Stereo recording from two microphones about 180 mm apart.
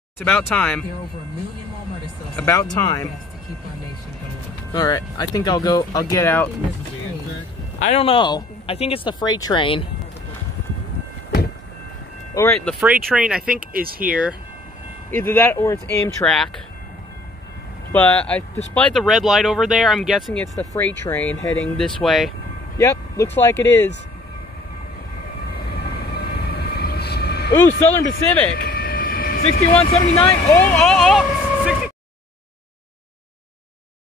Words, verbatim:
It's about time. There are over a million Walmart associates. About time. To keep our nation going. All right, I think I'll go. I'll get out. I don't know. I think it's the freight train. All right, the freight train I think is here. Either that or it's Amtrak. But I, despite the red light over there, I'm guessing it's the freight train heading this way. Yep, looks like it is. Ooh, Southern Pacific. sixty-one seventy-nine. Oh, oh, oh. sixty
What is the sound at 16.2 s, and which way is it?
Speech, centre (ahead or behind).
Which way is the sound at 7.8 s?
35° left (ahead or behind).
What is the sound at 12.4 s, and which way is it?
Speech, 15° left (ahead or behind).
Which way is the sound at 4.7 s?
20° left (ahead or behind).